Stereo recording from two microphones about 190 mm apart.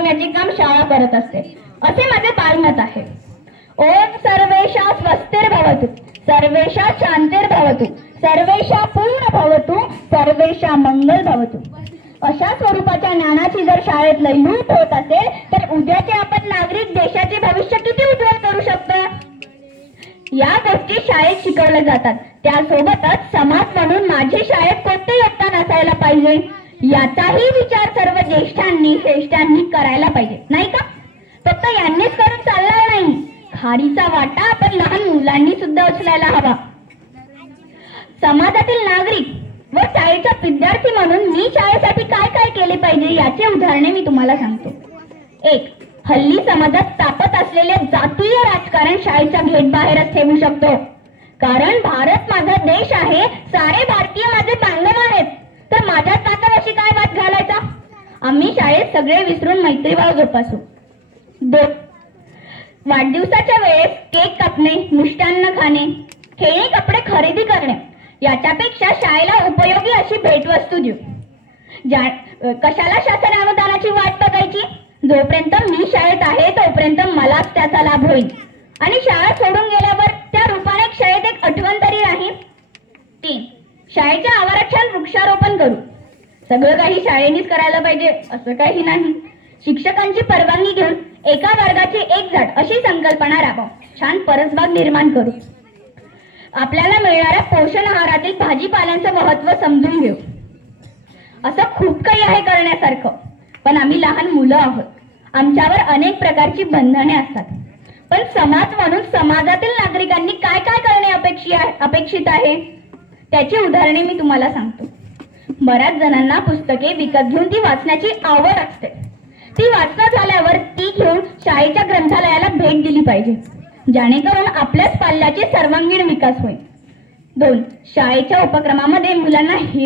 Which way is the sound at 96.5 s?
50° right (ahead or behind).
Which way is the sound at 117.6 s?
55° right (ahead or behind).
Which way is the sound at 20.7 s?
55° right (ahead or behind).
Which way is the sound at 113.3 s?
55° right (ahead or behind).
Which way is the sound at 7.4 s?
50° right (ahead or behind).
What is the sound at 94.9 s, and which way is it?
A woman's voice, 50° right (ahead or behind).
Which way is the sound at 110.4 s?
50° right (ahead or behind).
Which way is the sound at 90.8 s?
55° right (ahead or behind).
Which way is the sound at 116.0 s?
55° right (ahead or behind).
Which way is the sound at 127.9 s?
50° right (ahead or behind).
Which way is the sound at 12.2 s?
25° left (ahead or behind).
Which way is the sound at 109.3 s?
55° right (ahead or behind).